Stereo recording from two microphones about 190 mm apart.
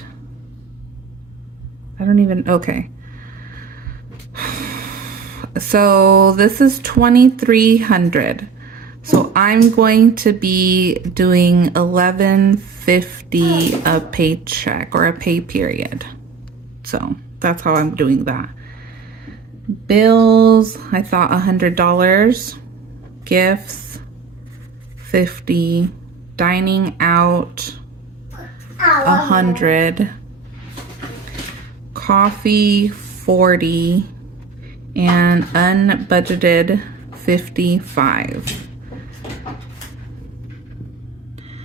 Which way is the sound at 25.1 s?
50° right (ahead or behind).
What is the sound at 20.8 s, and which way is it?
Speech, 50° right (ahead or behind).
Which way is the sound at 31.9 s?
50° right (ahead or behind).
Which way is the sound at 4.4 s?
50° right (ahead or behind).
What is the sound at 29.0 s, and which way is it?
Speech, 45° right (ahead or behind).